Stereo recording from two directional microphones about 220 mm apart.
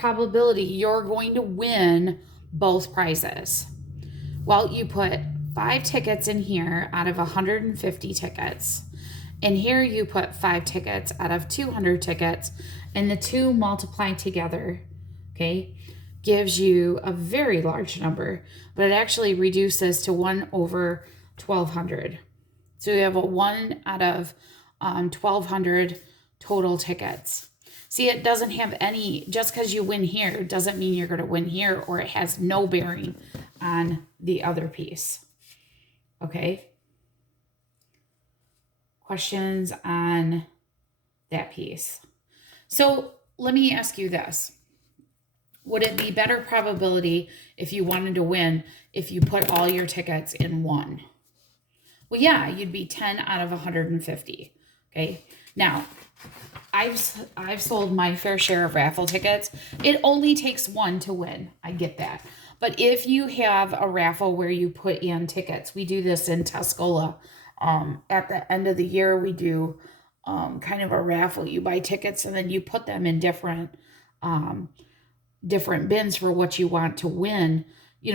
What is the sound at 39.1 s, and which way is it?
Speech, 30° right (ahead or behind).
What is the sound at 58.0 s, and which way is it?
A woman's voice, 30° right (ahead or behind).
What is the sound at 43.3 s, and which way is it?
Speech, 40° right (ahead or behind).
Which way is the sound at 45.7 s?
35° right (ahead or behind).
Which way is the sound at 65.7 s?
25° right (ahead or behind).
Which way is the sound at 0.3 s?
20° right (ahead or behind).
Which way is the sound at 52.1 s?
35° right (ahead or behind).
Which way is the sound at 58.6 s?
30° right (ahead or behind).